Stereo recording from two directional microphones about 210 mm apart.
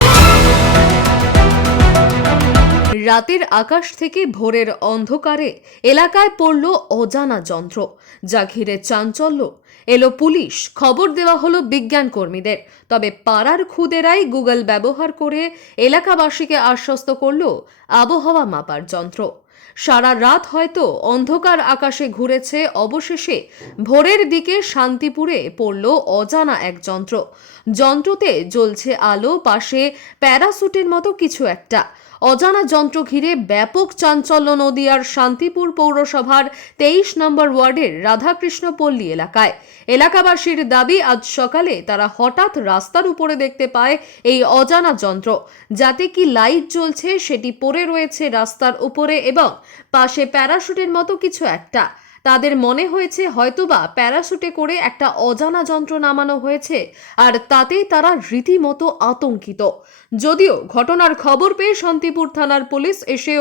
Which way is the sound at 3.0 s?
45° left (ahead or behind).